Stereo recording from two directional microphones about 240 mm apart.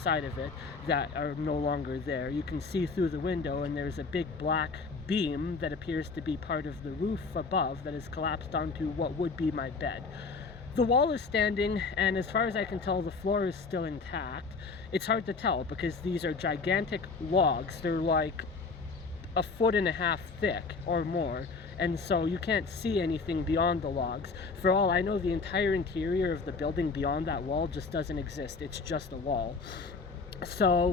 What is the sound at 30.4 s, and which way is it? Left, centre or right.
Speech, left.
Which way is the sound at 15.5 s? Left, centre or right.
Left.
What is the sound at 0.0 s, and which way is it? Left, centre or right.
Speech, left.